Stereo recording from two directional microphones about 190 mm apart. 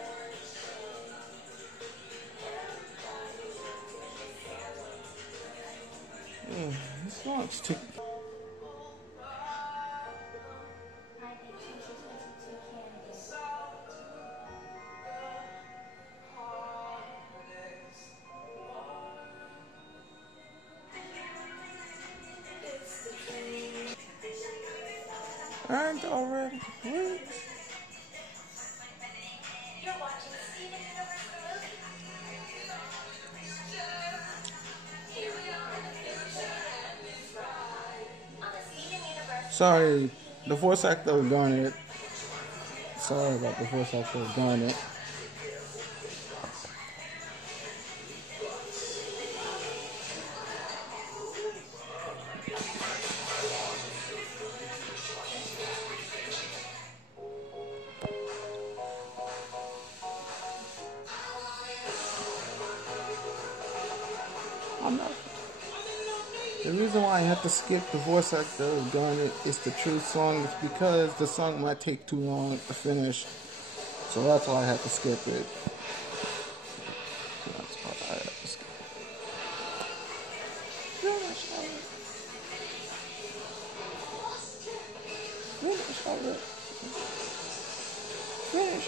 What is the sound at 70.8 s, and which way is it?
Speech, 25° right (ahead or behind).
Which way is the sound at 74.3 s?
20° right (ahead or behind).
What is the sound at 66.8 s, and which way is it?
Speech, 25° right (ahead or behind).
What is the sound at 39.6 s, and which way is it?
Speech, 20° right (ahead or behind).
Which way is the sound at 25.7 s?
15° right (ahead or behind).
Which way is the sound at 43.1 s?
30° right (ahead or behind).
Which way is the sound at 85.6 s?
35° right (ahead or behind).